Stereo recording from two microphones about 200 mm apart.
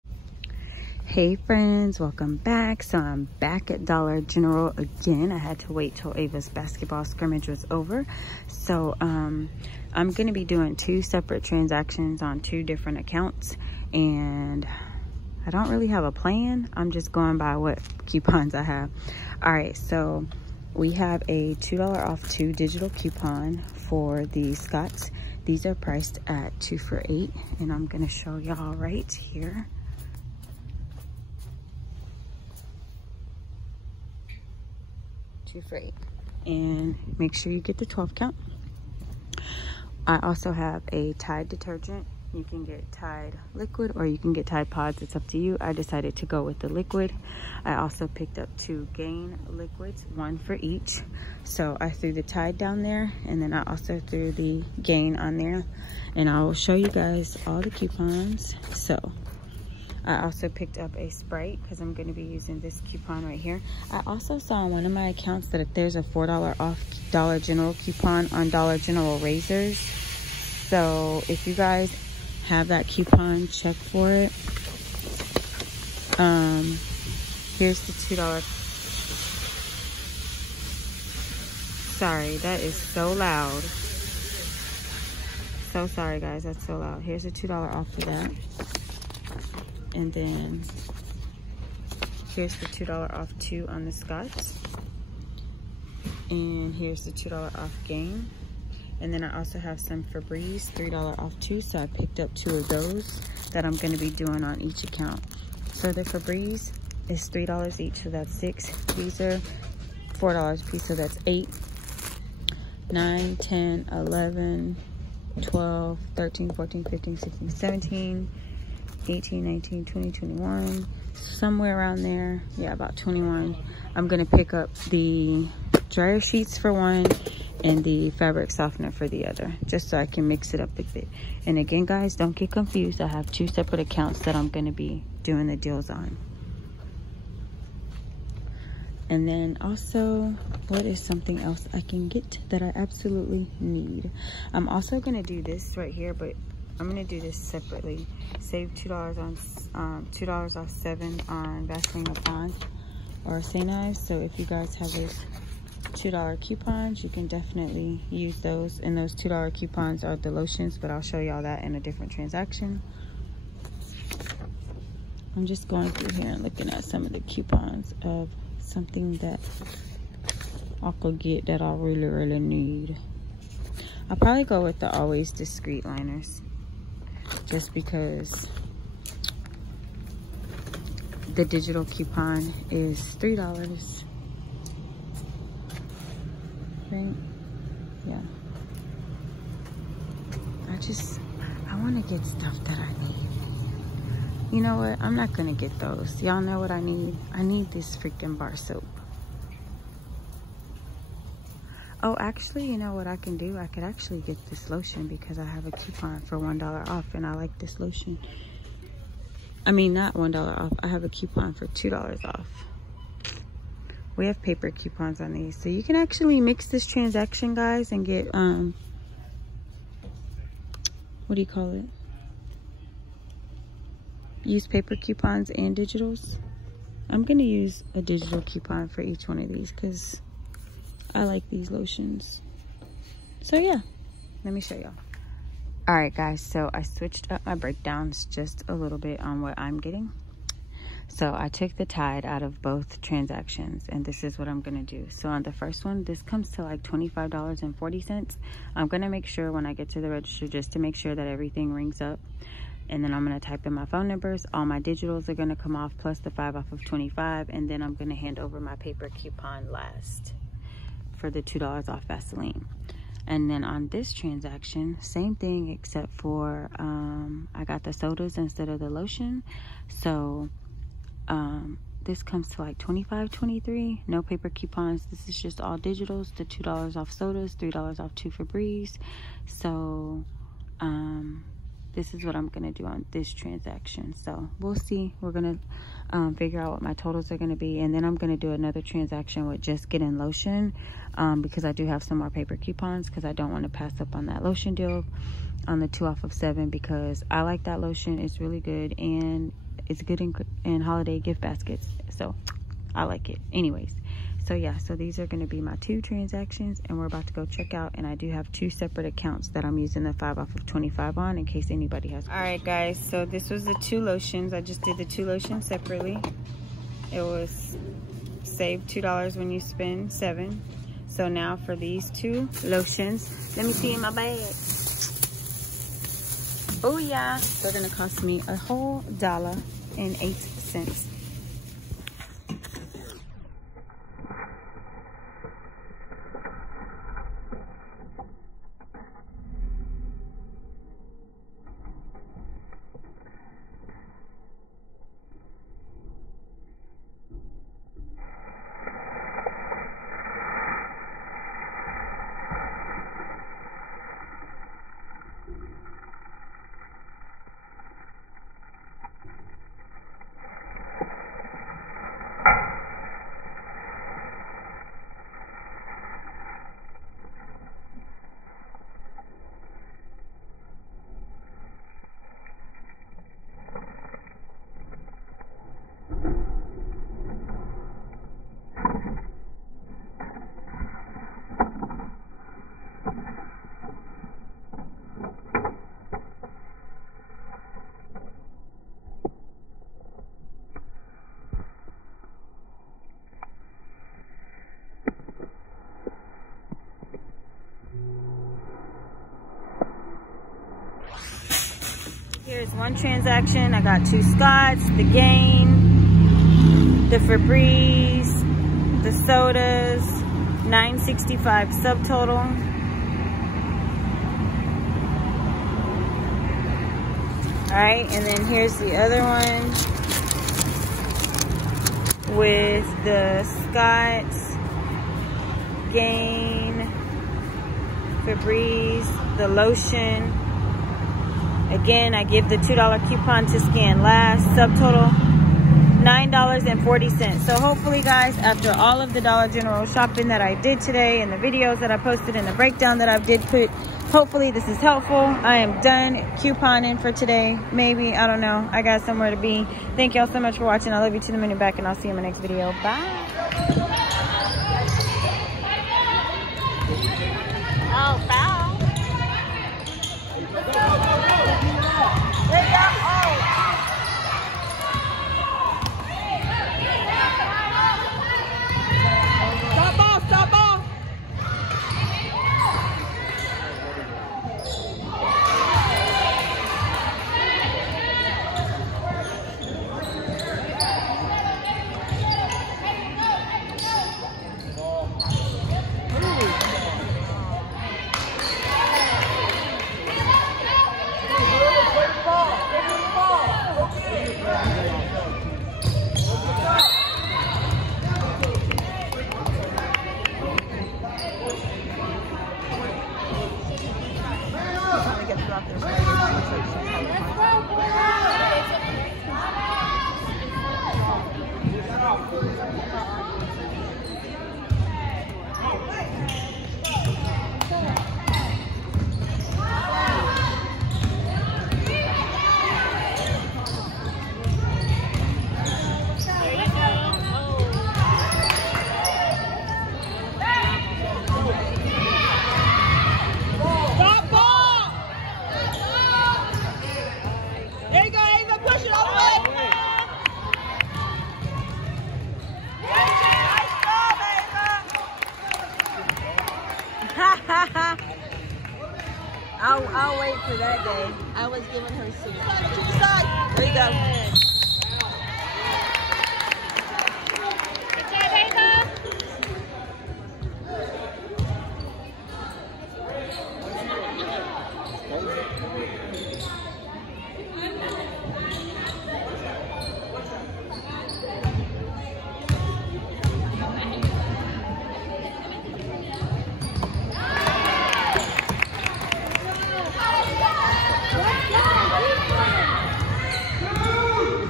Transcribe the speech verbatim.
Hey friends, welcome back. So I'm back at Dollar General again. I had to wait till Ava's basketball scrimmage was over. So um, I'm going to be doing two separate transactions on two different accounts. And I don't really have a plan. I'm just going by what coupons I have. All right, so we have a two dollar off two digital coupon for the Scotts. These are priced at two for eight. And I'm going to show y'all right here. Two for eight, and make sure you get the twelve count. I also have a Tide detergent. You can get Tide liquid or you can get Tide pods. It's up to you. I decided to go with the liquid. I also picked up two Gain liquids, one for each. So I threw the Tide down there, and then I also threw the Gain on there, and I will show you guys all the coupons. So I also picked up a Sprite because I'm going to be using this coupon right here. I also saw on one of my accounts that if there's a four dollar off Dollar General coupon on Dollar General razors. So if you guys have that coupon, check for it. Um, here's the two dollar. Sorry, that is so loud. So sorry guys, that's so loud. Here's a two dollar off for that. And then here's the two dollar off two on the Scotts. And here's the two dollar off Gain. And then I also have some Febreze, three dollar off two. So I picked up two of those that I'm going to be doing on each account. So the Febreze is three dollars each, so that's six. These are four dollars a piece, so that's eight, nine, ten, eleven, twelve, thirteen, fourteen, fifteen, sixteen, seventeen. eighteen, nineteen, twenty, twenty-one, somewhere around there. Yeah, about twenty-one. I'm gonna pick up the dryer sheets for one and the fabric softener for the other, just so I can mix it up a bit. And again guys, don't get confused, I have two separate accounts that I'm gonna be doing the deals on. And then also, what is something else I can get that I absolutely need? I'm also gonna do this right here, but I'm gonna do this separately. Save two dollars on um, two dollars off seven on Vaseline Lapin or Saint Ives. So if you guys have those two dollar coupons, you can definitely use those. And those two dollar coupons are the lotions, but I'll show y'all that in a different transaction. I'm just going through here and looking at some of the coupons of something that I could get that I really, really need. I'll probably go with the Always Discreet liners. Just because the digital coupon is three dollars. Right? Yeah. I just, I want to get stuff that I need. You know what? I'm not going to get those. Y'all know what I need? I need this freaking bar soap. Oh, actually, you know what I can do? I could actually get this lotion because I have a coupon for one dollar off and I like this lotion. I mean, not one dollar off. I have a coupon for two dollars off. We have paper coupons on these. So you can actually mix this transaction, guys, and get, um, what do you call it? Use paper coupons and digitals. I'm going to use a digital coupon for each one of these because I like these lotions. So yeah, let me show y'all. All right, guys, so I switched up my breakdowns just a little bit on what I'm getting. So I took the Tide out of both transactions, and this is what I'm gonna do. So on the first one, this comes to like twenty-five dollars and forty cents. I'm gonna make sure when I get to the register just to make sure that everything rings up. And then I'm going to type in my phone numbers. All my digitals are going to come off plus the five off of twenty-five. And then I'm going to hand over my paper coupon last for the two dollars off Vaseline. And then on this transaction, same thing except for um, I got the sodas instead of the lotion. So um, this comes to like twenty-five twenty-three. No paper coupons. This is just all digitals. The two dollars off sodas, three dollars off two Febreze. So um this is what I'm gonna do on this transaction. So we'll see. We're gonna um, figure out what my totals are gonna be, and then I'm gonna do another transaction with just getting lotion um, because I do have some more paper coupons because I don't want to pass up on that lotion deal on the two off of seven because I like that lotion. It's really good and it's good in, in holiday gift baskets. So I like it. Anyways, so yeah, so these are going to be my two transactions, and we're about to go check out. And I do have two separate accounts that I'm using the five off of twenty-five on, in case anybody has questions. All right guys, so this was the two lotions. I just did the two lotions separately. It was save two dollars when you spend seven. So now for these two lotions, let me see in my bag. Oh yeah, they're gonna cost me a whole dollar and eight cents. Here's one transaction. I got two Scotts, the Gain, the Febreze, the sodas, nine sixty-five subtotal. All right, and then here's the other one with the Scotts, Gain, Febreze, the lotion. Again, I give the two dollar coupon to scan last. Subtotal, nine dollars and forty cents. So hopefully, guys, after all of the Dollar General shopping that I did today and the videos that I posted and the breakdown that I did put, hopefully this is helpful. I am done couponing for today. Maybe, I don't know. I got somewhere to be. Thank y'all so much for watching. I love you to the minute back, and I'll see you in my next video. Bye. Oh, bye. I'll, I'll wait for that day. I was giving her soup. There you go.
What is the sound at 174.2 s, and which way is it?
Speech, 25° left (ahead or behind).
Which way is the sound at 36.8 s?
15° left (ahead or behind).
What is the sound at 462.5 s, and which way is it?
Basketball bounce, 15° right (ahead or behind).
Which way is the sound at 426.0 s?
10° left (ahead or behind).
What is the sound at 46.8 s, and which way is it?
A woman's voice, 5° left (ahead or behind).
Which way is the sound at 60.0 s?
20° left (ahead or behind).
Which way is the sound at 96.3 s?
25° left (ahead or behind).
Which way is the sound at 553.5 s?
15° right (ahead or behind).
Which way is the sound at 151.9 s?
30° left (ahead or behind).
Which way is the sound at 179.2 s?
25° left (ahead or behind).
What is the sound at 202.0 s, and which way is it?
A woman's voice, 10° left (ahead or behind).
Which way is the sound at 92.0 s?
15° left (ahead or behind).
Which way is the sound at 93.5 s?
10° left (ahead or behind).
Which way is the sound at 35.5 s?
20° left (ahead or behind).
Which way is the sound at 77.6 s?
15° left (ahead or behind).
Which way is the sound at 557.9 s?
40° left (ahead or behind).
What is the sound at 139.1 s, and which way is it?
Speech, 25° left (ahead or behind).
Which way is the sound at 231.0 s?
30° left (ahead or behind).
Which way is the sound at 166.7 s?
30° left (ahead or behind).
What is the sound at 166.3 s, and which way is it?
Speech, 15° left (ahead or behind).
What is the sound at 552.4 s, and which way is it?
Speech, 20° right (ahead or behind).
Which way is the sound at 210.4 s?
25° left (ahead or behind).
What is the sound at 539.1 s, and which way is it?
Run, 20° right (ahead or behind).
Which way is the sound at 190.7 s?
20° left (ahead or behind).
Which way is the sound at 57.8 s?
30° left (ahead or behind).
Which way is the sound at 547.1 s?
10° left (ahead or behind).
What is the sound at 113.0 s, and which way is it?
Speech, 25° left (ahead or behind).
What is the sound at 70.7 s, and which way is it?
Speech, 5° left (ahead or behind).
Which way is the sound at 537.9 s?
25° right (ahead or behind).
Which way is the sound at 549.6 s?
10° left (ahead or behind).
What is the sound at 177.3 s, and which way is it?
Speech, 25° left (ahead or behind).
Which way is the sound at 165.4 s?
30° left (ahead or behind).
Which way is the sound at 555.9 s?
50° left (ahead or behind).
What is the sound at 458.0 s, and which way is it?
Vehicle, 20° left (ahead or behind).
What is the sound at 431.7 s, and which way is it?
Speech, 10° left (ahead or behind).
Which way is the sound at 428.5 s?
10° left (ahead or behind).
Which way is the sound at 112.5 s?
20° left (ahead or behind).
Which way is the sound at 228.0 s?
25° left (ahead or behind).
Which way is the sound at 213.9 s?
10° left (ahead or behind).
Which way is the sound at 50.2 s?
10° left (ahead or behind).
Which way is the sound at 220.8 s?
30° left (ahead or behind).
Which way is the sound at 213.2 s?
10° left (ahead or behind).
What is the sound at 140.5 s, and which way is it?
Speech, 25° left (ahead or behind).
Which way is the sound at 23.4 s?
10° left (ahead or behind).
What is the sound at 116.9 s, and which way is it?
Speech, 20° left (ahead or behind).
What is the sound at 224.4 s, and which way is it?
Speech, 20° left (ahead or behind).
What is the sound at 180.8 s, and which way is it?
A woman's voice, 20° left (ahead or behind).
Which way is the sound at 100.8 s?
25° left (ahead or behind).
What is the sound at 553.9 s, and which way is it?
Basketball bounce, 45° left (ahead or behind).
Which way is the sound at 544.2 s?
15° right (ahead or behind).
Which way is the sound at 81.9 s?
5° left (ahead or behind).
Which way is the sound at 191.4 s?
10° left (ahead or behind).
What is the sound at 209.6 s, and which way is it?
Speech, 30° left (ahead or behind).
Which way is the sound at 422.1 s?
10° left (ahead or behind).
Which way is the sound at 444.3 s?
15° left (ahead or behind).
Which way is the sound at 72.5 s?
25° left (ahead or behind).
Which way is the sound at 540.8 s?
50° left (ahead or behind).